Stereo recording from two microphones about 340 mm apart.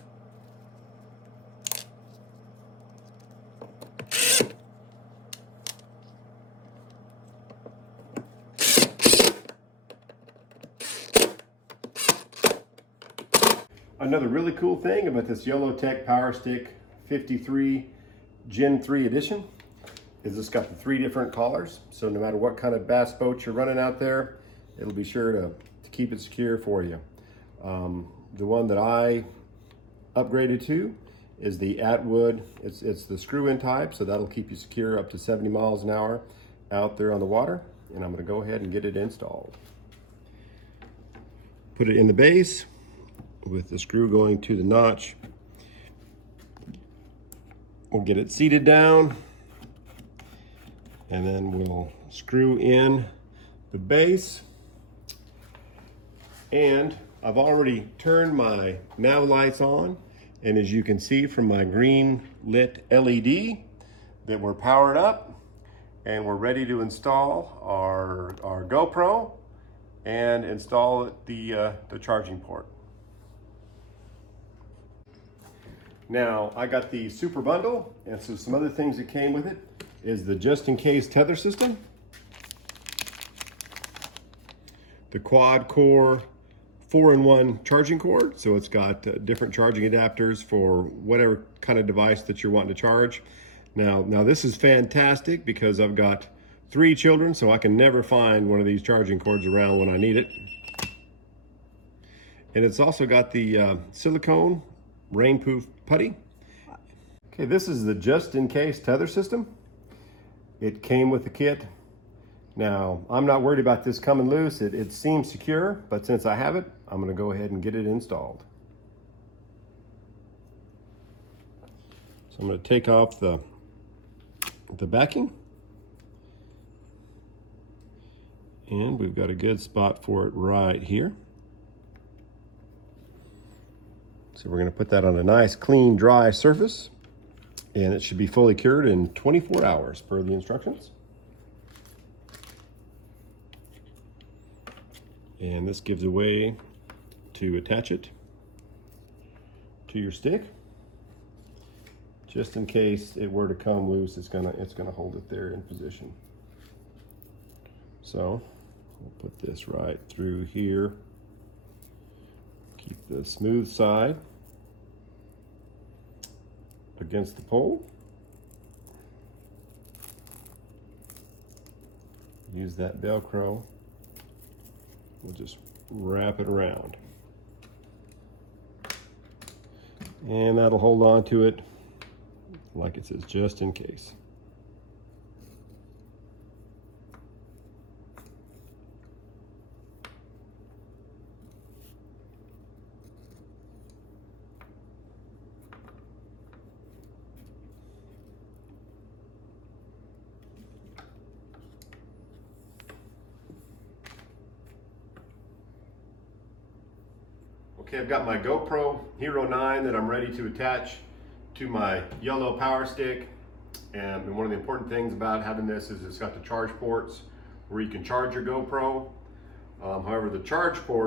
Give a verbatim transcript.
Another really cool thing about this YOLOTech Power Stick fifty-three Gen three edition is it's got the three different collars. So no matter what kind of bass boat you're running out there, it'll be sure to, to keep it secure for you. Um, the one that I upgraded to is the Atwood. It's, it's the screw-in type, so that'll keep you secure up to seventy miles an hour out there on the water. And I'm gonna go ahead and get it installed. Put it in the base with the screw going to the notch. We'll get it seated down, and then we'll screw in the base. And I've already turned my nav lights on, and as you can see from my green lit L E D that we're powered up and we're ready to install our, our GoPro and install the, uh, the charging port. Now, I got the Super Bundle, and so some other things that came with it is the just-in-case tether system, the quad-core four in one charging cord, so it's got uh, different charging adapters for whatever kind of device that you're wanting to charge. Now, now this is fantastic because I've got three children, so I can never find one of these charging cords around when I need it. And it's also got the uh, silicone rainproof putty. Okay, this is the just-in-case tether system. It came with the kit. Now, I'm not worried about this coming loose. It, it seems secure, but since I have it, I'm gonna go ahead and get it installed. So I'm gonna take off the, the backing. And we've got a good spot for it right here. So we're gonna put that on a nice, clean, dry surface, and it should be fully cured in twenty-four hours per the instructions. And this gives a way to attach it to your stick. Just in case it were to come loose, it's gonna, it's gonna hold it there in position. So we'll put this right through here. Keep the smooth side against the pole. Use that Velcro. We'll just wrap it around. And that'll hold on to it like it says, just in case. Okay, I've got my GoPro Hero nine that I'm ready to attach to my YOLO Power Stick. And one of the important things about having this is it's got the charge ports where you can charge your GoPro. Um, however, the charge port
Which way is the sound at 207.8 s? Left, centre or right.
Centre.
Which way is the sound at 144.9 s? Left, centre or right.
Centre.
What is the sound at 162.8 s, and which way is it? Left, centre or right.
Speech, centre.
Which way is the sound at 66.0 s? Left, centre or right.
Centre.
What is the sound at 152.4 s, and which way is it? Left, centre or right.
Speech, right.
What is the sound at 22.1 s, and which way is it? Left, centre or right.
Speech, centre.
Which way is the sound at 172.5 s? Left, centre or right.
Centre.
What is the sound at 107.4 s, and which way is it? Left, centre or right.
Speech, centre.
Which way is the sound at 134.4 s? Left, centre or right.
Centre.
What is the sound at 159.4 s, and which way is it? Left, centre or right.
Speech, centre.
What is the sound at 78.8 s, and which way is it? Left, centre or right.
Speech, centre.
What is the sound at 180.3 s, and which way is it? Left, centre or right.
Speech, centre.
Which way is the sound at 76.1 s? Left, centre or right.
Centre.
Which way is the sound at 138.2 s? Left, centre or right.
Centre.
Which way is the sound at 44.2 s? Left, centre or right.
Centre.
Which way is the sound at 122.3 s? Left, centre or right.
Centre.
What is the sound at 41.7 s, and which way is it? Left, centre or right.
Speech, right.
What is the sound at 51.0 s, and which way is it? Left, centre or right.
Speech, centre.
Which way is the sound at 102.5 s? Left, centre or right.
Right.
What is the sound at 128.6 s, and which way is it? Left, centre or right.
Speech, centre.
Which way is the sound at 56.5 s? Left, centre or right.
Right.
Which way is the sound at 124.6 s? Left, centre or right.
Centre.